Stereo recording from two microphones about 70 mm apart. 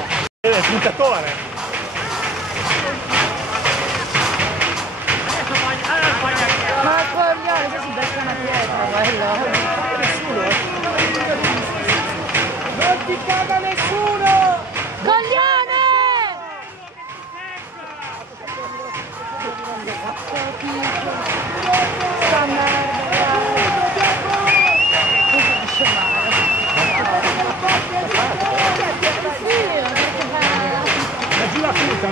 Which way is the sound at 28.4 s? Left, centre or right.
Centre.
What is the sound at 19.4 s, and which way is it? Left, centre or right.
Run, right.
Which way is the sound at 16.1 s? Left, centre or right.
Right.